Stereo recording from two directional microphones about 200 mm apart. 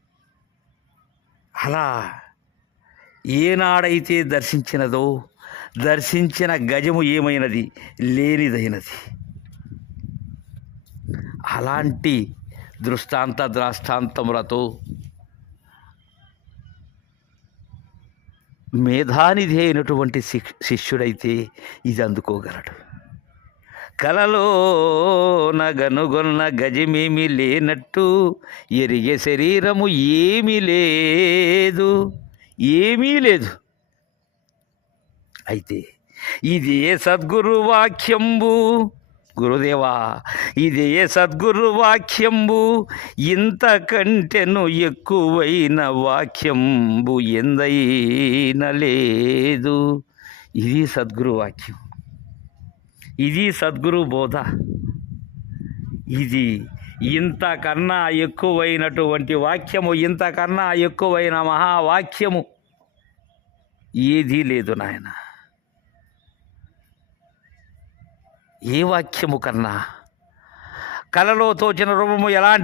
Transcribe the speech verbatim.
అలా ఏనాడైతే దర్శించినదో దర్శించిన గజము ఏమైనది, లేనిదైనది. అలాంటి దృష్టాంత ద్రాష్టాంతములతో మేధానిధి అయినటువంటి శిష్యుడైతే ఇది అందుకోగలడు. కలలో నగనుగొన్న గజమేమి లేనట్టు ఎరిగే శరీరము ఏమీ లేదు, ఏమీ లేదు. అయితే ఇదే సద్గురు వాక్యంబు, గురుదేవా ఇదే సద్గురు వాక్యంబు, ఇంతకంటెను ఎక్కువైన వాక్యంబు ఎందైనా లేదు. ఇది సద్గురు వాక్యం, ఇది సద్గురు బోధ. ఇది ఇంతకన్నా ఎక్కువైనటువంటి వాక్యము, ఇంతకన్నా ఎక్కువైన మహావాక్యము ఏదీ లేదు నాయన. ఏ వాక్యము కన్నా కలలో తోచిన రూపము ఎలాంటి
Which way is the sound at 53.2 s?
55° left (ahead or behind).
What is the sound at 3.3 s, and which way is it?
Speech, 50° left (ahead or behind).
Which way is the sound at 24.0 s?
45° left (ahead or behind).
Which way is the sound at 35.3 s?
45° left (ahead or behind).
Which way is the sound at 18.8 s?
45° left (ahead or behind).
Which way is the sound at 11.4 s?
50° left (ahead or behind).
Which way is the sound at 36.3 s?
45° left (ahead or behind).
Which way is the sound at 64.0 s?
50° left (ahead or behind).